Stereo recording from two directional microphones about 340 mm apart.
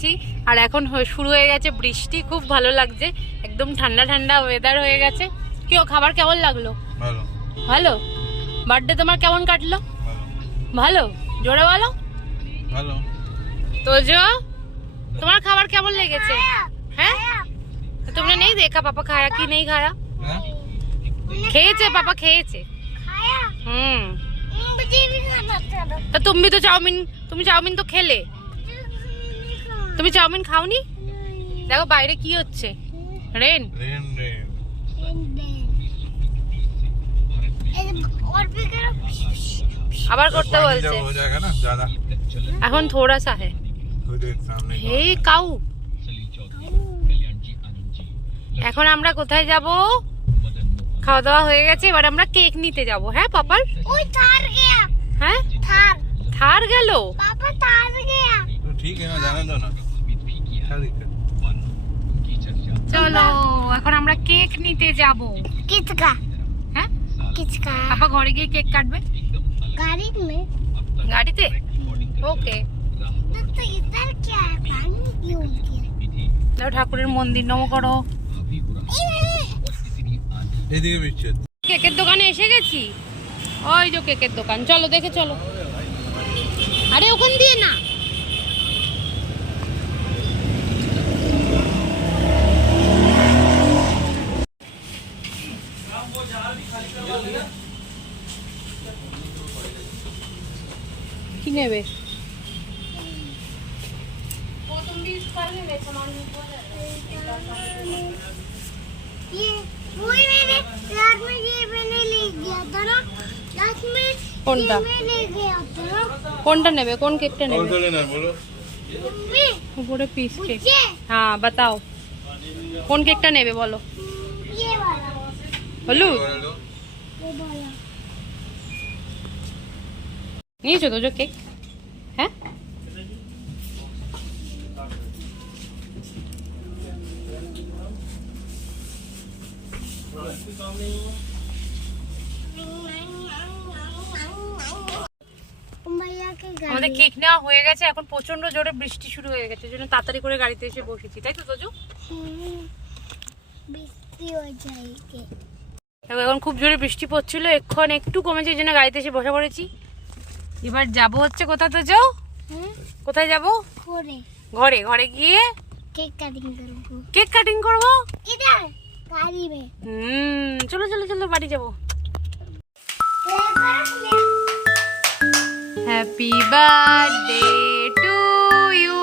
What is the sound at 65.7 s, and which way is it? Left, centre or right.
Speech, centre.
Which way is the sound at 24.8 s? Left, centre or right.
Left.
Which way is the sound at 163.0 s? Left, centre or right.
Centre.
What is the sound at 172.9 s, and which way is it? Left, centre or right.
Doorbell, centre.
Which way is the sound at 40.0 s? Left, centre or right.
Centre.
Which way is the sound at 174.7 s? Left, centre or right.
Centre.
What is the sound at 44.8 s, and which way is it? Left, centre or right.
Speech, centre.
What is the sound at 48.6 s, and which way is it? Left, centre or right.
Speech, centre.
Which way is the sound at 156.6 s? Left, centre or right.
Centre.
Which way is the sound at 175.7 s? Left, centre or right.
Centre.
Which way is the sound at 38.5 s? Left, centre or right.
Left.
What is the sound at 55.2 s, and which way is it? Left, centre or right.
Speech, centre.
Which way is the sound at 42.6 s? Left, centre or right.
Centre.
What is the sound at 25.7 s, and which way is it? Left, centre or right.
Speech, centre.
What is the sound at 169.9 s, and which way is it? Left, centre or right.
Speech, centre.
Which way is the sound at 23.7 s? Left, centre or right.
Centre.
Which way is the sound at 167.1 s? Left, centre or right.
Centre.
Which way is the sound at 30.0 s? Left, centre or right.
Centre.